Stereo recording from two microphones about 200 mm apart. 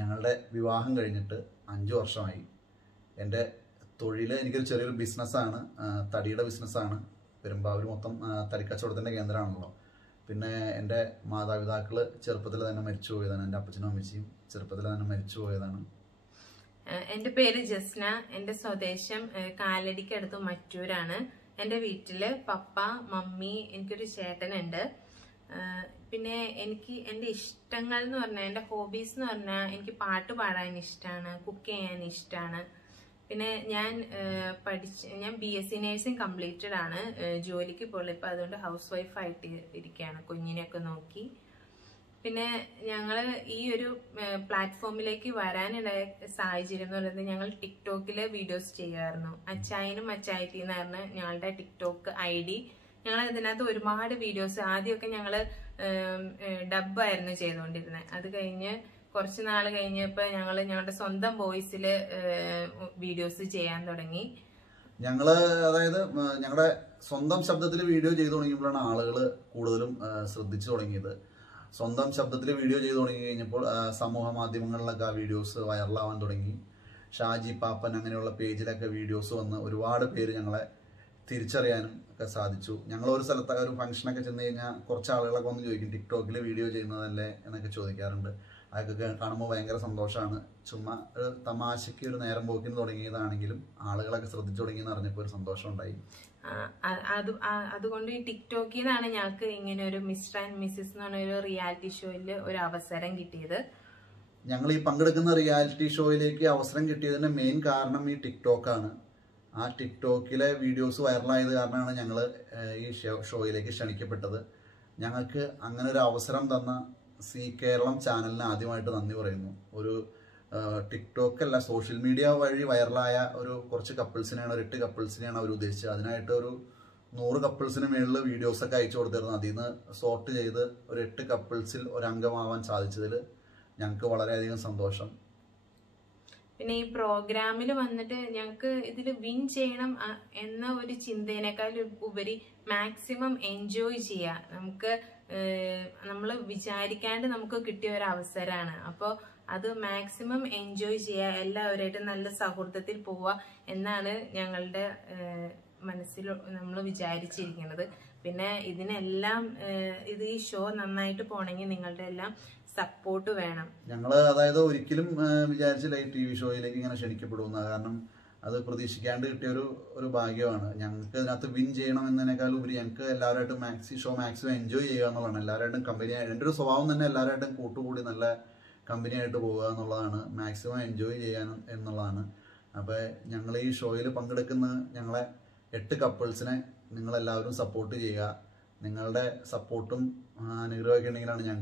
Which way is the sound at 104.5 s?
15° right (ahead or behind).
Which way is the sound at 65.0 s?
15° right (ahead or behind).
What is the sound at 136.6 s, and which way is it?
A woman's voice, 5° left (ahead or behind).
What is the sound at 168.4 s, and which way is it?
A man's voice, 15° right (ahead or behind).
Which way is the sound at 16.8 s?
10° left (ahead or behind).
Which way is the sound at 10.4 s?
15° right (ahead or behind).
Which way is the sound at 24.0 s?
10° left (ahead or behind).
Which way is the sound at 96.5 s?
5° left (ahead or behind).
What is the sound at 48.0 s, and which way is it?
A woman's voice, 10° left (ahead or behind).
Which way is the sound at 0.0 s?
15° right (ahead or behind).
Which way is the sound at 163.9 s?
15° right (ahead or behind).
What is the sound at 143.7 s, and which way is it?
A woman's voice, 5° left (ahead or behind).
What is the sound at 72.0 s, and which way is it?
Speech, 15° right (ahead or behind).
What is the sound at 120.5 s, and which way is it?
A man's voice, 15° right (ahead or behind).